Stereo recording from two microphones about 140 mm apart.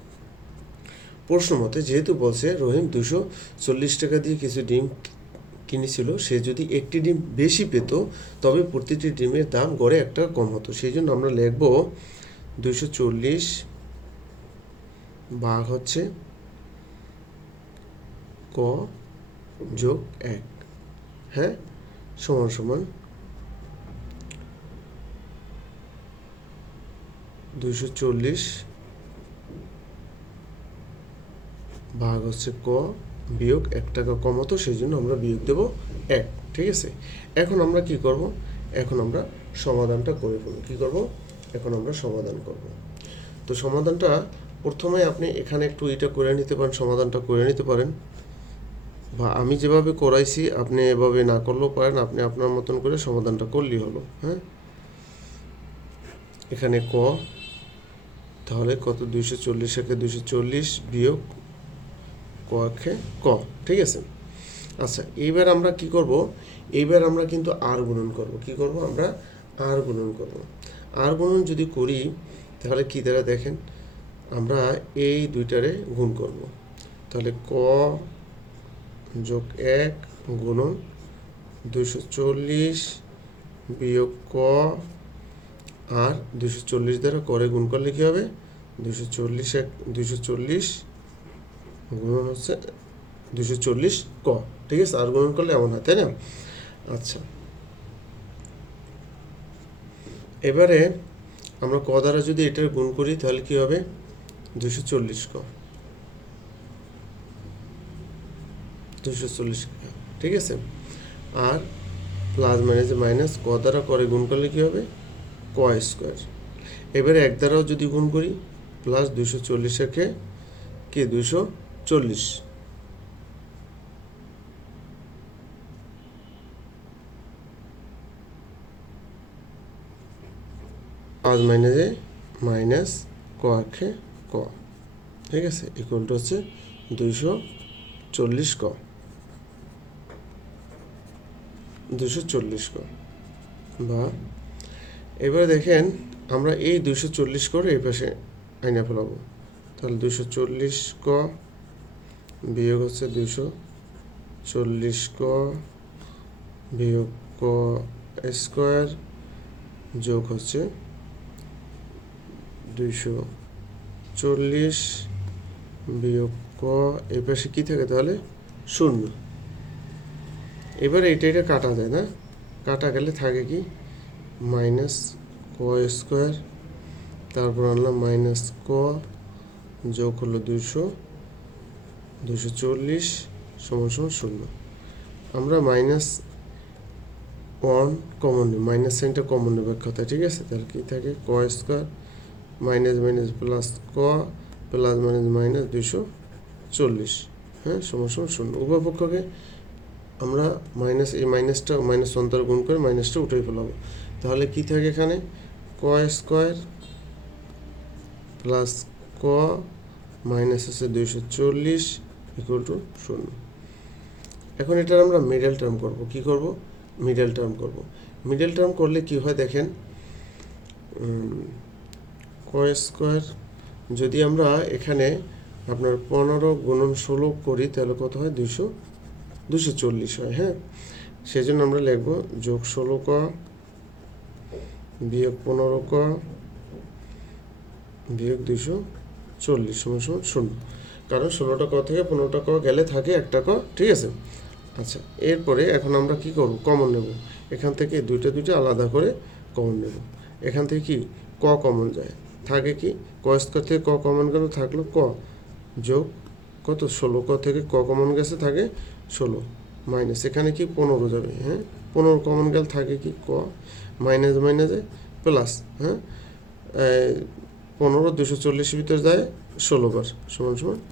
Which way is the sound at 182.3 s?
90° right.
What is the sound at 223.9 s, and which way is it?
Speech, 75° right (ahead or behind).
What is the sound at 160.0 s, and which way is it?
Speech, 90° right.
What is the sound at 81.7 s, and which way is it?
Speech, 90° right.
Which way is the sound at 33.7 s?
90° right.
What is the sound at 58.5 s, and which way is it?
Speech, 90° right.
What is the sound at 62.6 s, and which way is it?
Speech, 90° right.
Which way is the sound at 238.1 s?
90° right.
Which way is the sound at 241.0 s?
65° right (ahead or behind).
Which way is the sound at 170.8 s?
90° right.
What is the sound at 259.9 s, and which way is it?
A man's voice, 90° right.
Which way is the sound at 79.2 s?
90° right.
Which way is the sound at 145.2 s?
80° right.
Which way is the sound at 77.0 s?
90° right.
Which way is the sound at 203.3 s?
90° right.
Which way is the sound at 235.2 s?
90° right.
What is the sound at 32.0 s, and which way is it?
Speech, 90° right.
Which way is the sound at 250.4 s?
90° right.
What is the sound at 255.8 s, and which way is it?
A man's voice, 90° right.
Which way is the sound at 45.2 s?
60° right (ahead or behind).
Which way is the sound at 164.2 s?
90° right.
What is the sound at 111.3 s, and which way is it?
Speech, 90° right.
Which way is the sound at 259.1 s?
80° right.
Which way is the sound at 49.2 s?
90° right.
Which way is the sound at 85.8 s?
90° right.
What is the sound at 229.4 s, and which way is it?
A man's voice, 60° right (ahead or behind).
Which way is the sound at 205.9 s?
90° right.